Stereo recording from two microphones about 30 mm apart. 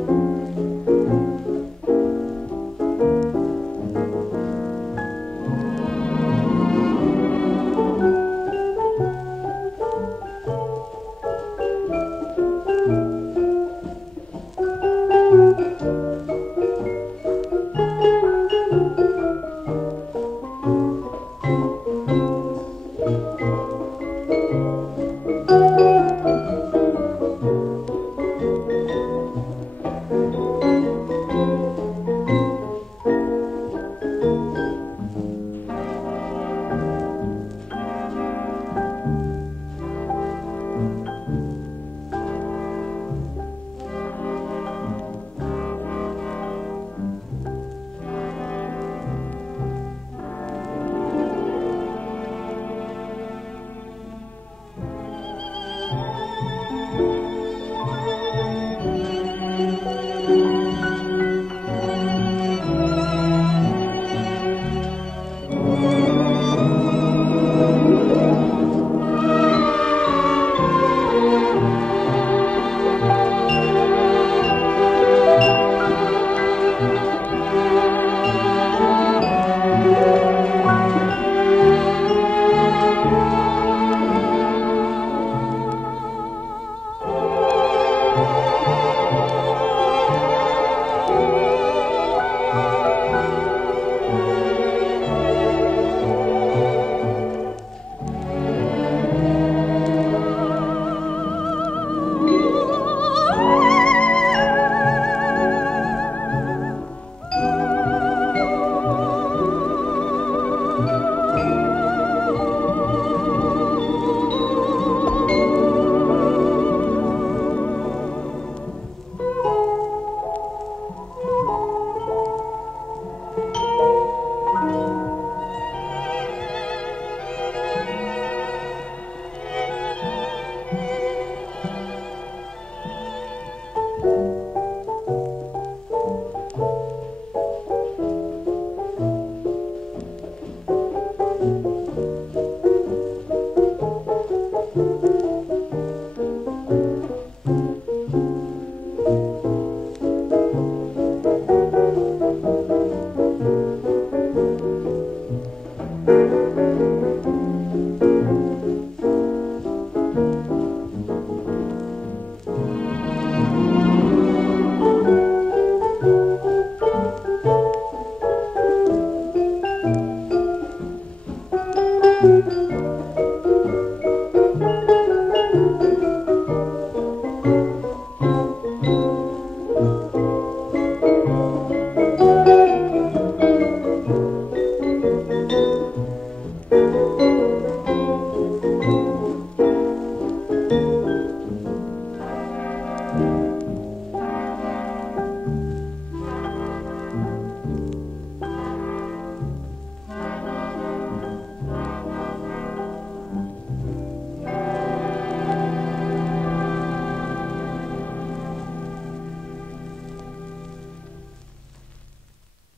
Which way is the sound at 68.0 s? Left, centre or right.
Left.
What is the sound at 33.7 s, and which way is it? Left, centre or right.
Music, left.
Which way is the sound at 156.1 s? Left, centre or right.
Left.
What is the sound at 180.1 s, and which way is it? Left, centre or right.
Music, left.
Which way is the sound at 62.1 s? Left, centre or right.
Left.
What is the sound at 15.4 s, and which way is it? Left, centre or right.
Music, centre.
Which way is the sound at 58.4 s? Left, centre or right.
Left.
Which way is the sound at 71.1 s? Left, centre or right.
Left.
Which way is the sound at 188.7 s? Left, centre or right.
Left.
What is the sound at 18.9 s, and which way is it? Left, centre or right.
Music, centre.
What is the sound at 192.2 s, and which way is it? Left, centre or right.
Brass instrument, centre.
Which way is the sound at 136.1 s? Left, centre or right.
Left.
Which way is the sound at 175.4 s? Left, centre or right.
Left.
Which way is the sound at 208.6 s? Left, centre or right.
Left.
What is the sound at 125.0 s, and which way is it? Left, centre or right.
Music, left.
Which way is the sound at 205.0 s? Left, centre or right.
Left.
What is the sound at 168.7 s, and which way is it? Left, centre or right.
Music, left.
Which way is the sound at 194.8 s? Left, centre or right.
Left.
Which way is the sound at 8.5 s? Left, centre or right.
Centre.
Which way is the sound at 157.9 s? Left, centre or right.
Left.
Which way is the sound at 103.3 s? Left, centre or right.
Left.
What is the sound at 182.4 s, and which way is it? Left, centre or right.
Music, left.